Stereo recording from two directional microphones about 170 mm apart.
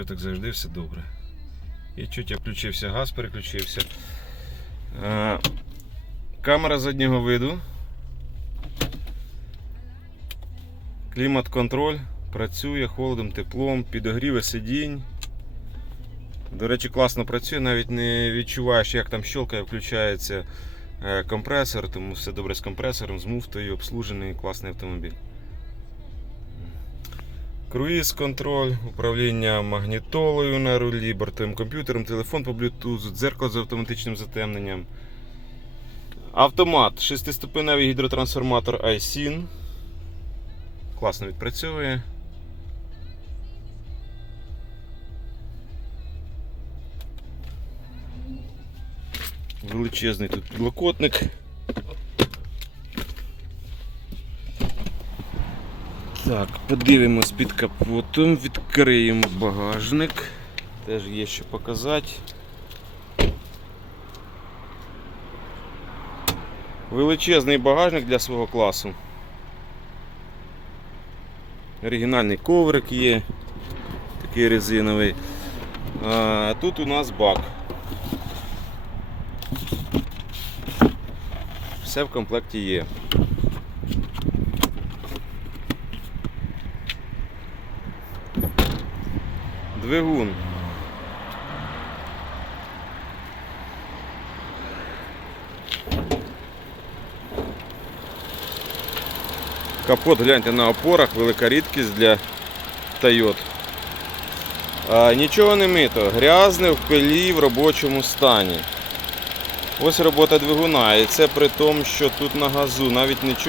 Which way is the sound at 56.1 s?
40° right (ahead or behind).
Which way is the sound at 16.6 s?
15° right (ahead or behind).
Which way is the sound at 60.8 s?
10° right (ahead or behind).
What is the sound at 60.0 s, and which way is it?
Speech, centre (ahead or behind).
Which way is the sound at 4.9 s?
10° right (ahead or behind).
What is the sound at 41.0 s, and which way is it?
Speech, 15° right (ahead or behind).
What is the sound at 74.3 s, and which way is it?
Speech, 15° right (ahead or behind).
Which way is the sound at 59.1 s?
20° right (ahead or behind).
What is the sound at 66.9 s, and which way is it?
Speech, 10° right (ahead or behind).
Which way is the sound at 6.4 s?
5° right (ahead or behind).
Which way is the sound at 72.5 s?
25° right (ahead or behind).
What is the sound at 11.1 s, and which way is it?
Speech, 10° right (ahead or behind).